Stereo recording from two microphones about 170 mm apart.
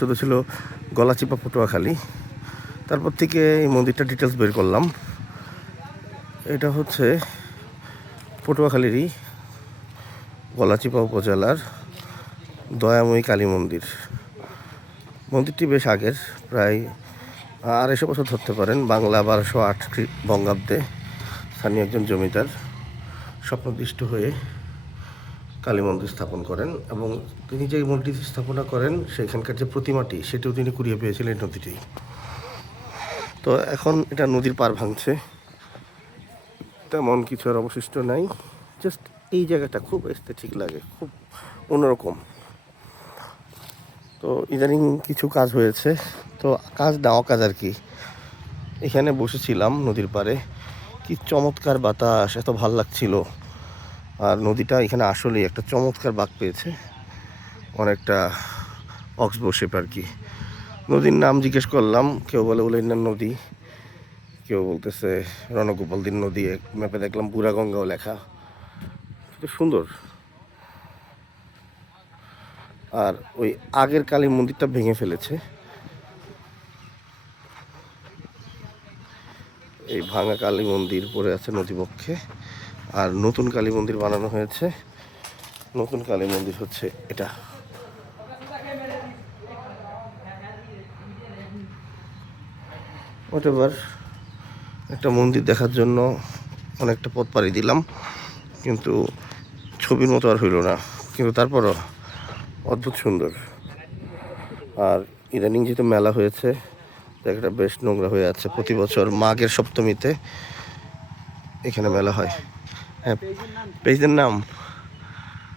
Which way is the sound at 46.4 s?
25° left (ahead or behind).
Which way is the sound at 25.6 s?
Centre (ahead or behind).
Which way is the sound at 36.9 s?
Centre (ahead or behind).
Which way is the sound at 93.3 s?
20° right (ahead or behind).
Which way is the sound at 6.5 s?
10° left (ahead or behind).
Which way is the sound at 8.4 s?
10° left (ahead or behind).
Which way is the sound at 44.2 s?
25° left (ahead or behind).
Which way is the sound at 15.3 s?
10° left (ahead or behind).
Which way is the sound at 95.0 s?
5° right (ahead or behind).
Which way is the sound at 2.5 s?
10° left (ahead or behind).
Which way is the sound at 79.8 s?
Centre (ahead or behind).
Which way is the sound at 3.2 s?
15° left (ahead or behind).